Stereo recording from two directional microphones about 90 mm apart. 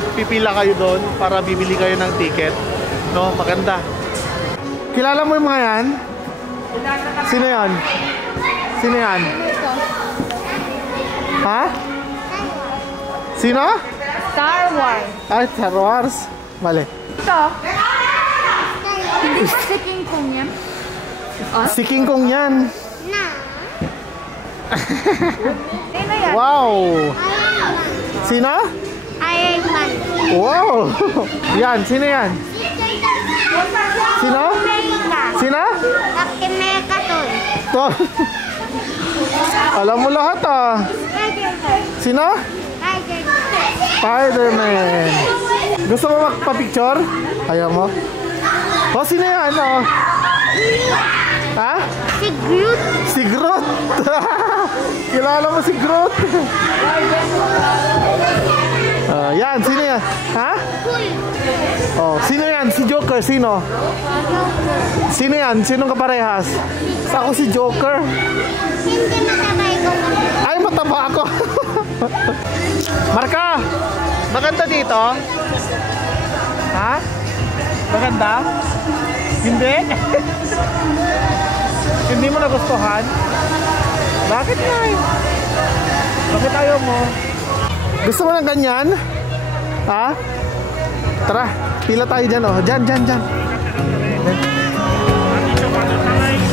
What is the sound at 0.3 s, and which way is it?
Speech, 5° left (ahead or behind).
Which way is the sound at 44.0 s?
20° left (ahead or behind).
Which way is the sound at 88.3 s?
40° left (ahead or behind).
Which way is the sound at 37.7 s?
30° left (ahead or behind).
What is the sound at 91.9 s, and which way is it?
Speech, 40° left (ahead or behind).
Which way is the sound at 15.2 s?
10° left (ahead or behind).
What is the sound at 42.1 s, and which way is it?
Speech, 35° left (ahead or behind).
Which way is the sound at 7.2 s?
40° left (ahead or behind).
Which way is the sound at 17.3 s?
25° right (ahead or behind).